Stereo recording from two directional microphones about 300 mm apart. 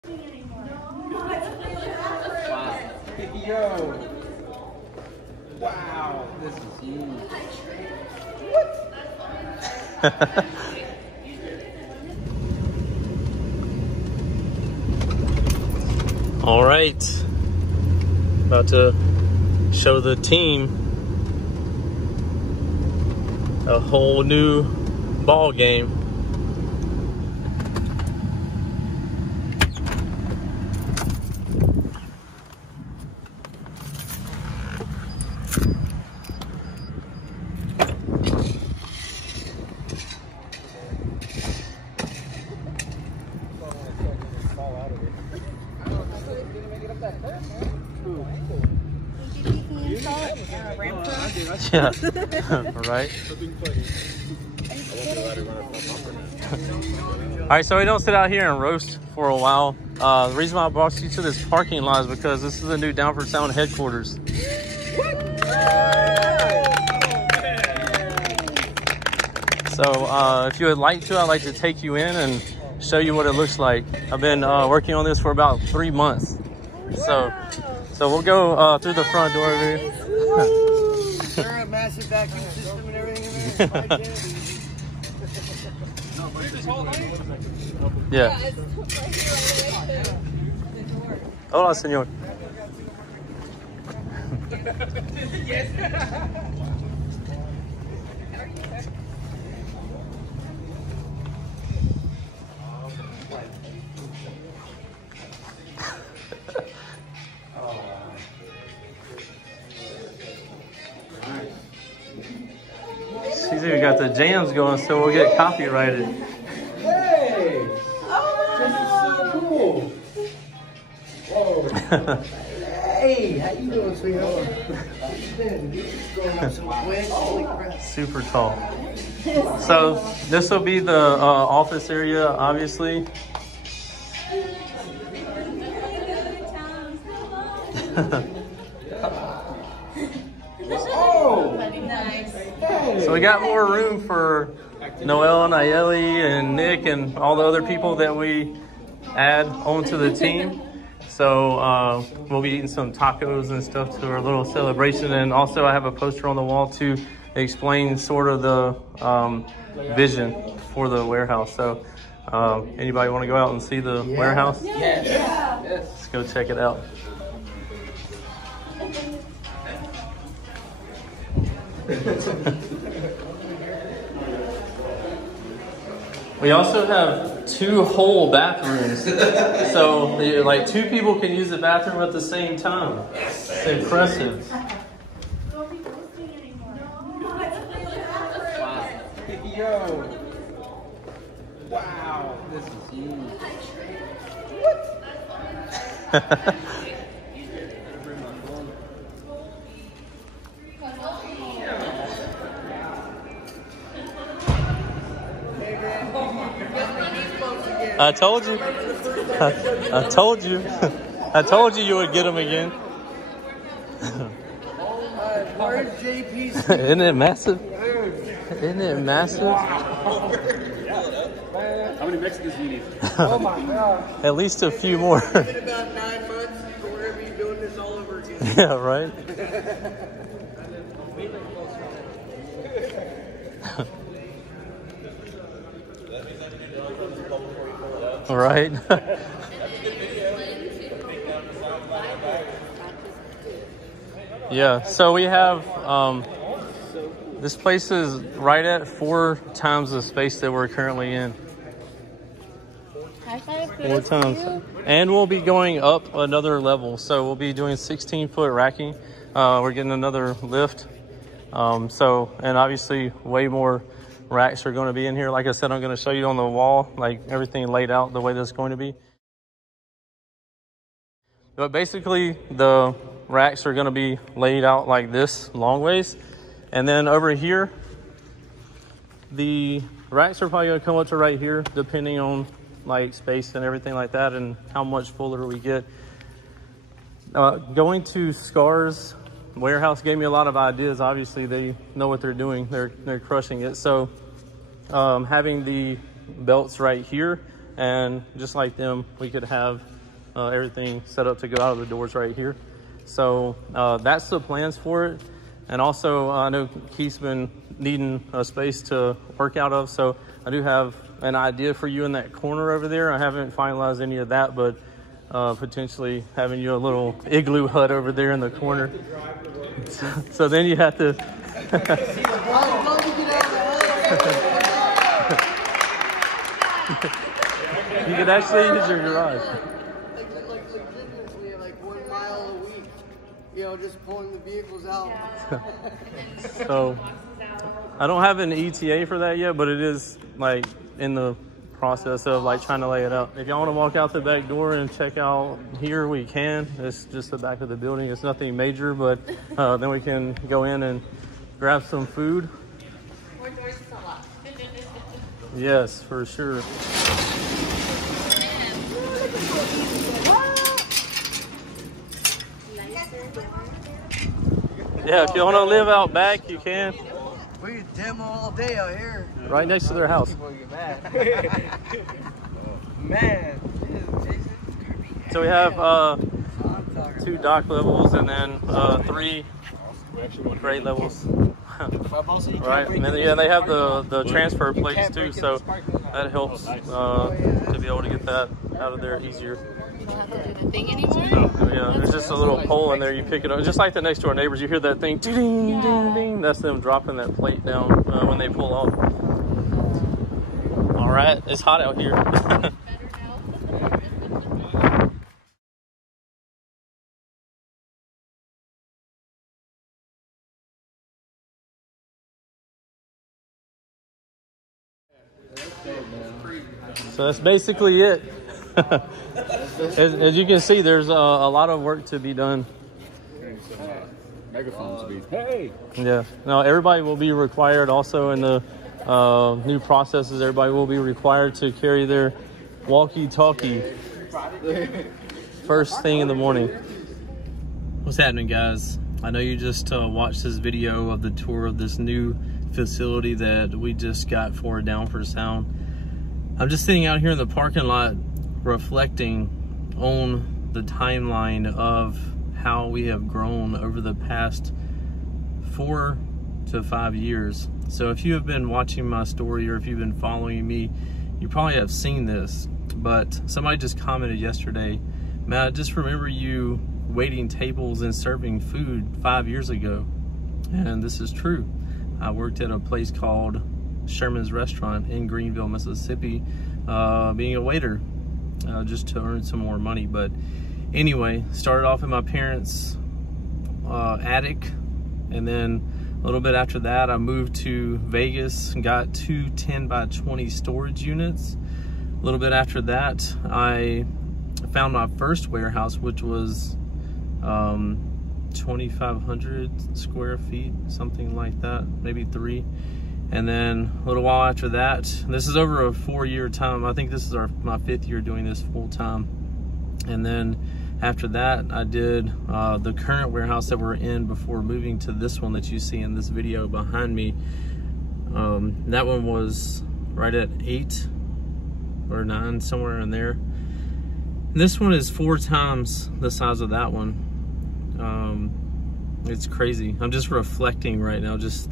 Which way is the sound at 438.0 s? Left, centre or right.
Centre.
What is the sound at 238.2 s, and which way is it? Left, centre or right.
Speech, centre.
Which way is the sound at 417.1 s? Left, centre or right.
Centre.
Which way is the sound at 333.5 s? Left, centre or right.
Centre.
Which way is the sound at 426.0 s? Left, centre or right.
Centre.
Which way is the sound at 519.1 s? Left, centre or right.
Centre.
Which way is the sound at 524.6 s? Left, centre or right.
Centre.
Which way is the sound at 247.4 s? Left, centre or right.
Centre.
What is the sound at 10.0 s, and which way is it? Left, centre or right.
Speech, centre.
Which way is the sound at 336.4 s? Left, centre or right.
Centre.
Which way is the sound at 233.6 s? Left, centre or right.
Centre.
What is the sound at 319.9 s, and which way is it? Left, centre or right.
A man's voice, centre.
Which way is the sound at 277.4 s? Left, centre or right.
Centre.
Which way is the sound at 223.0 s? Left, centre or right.
Centre.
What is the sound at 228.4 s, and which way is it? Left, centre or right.
Speech, centre.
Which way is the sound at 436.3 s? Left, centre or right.
Centre.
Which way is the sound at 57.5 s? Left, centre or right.
Centre.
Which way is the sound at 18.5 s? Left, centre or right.
Left.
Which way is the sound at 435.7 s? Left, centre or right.
Centre.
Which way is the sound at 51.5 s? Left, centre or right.
Centre.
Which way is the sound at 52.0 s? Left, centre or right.
Centre.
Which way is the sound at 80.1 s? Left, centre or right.
Centre.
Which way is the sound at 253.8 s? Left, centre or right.
Centre.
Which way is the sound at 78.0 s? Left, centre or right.
Centre.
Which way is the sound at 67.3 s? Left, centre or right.
Centre.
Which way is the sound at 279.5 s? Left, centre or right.
Right.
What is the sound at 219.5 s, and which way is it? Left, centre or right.
A man's voice, centre.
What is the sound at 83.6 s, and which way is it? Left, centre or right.
Speech, centre.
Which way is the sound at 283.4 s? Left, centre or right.
Centre.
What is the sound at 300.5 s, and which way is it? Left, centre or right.
A man's voice, centre.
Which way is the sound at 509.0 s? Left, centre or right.
Centre.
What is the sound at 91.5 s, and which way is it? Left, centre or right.
Speech, centre.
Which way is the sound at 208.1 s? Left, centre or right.
Centre.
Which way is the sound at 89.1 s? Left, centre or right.
Left.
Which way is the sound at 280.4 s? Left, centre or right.
Right.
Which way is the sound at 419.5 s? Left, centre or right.
Centre.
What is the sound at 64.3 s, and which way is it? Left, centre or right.
Mechanisms, left.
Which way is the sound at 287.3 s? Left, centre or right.
Centre.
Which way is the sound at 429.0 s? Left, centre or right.
Centre.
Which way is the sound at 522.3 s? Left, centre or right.
Centre.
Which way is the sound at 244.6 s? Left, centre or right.
Centre.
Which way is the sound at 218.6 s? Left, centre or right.
Centre.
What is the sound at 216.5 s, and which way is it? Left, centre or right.
A man's voice, centre.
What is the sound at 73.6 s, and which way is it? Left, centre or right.
Speech, centre.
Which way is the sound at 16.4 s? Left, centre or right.
Left.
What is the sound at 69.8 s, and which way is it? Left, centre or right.
Speech, centre.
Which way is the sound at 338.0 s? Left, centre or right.
Centre.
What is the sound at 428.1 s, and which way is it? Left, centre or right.
Speech, centre.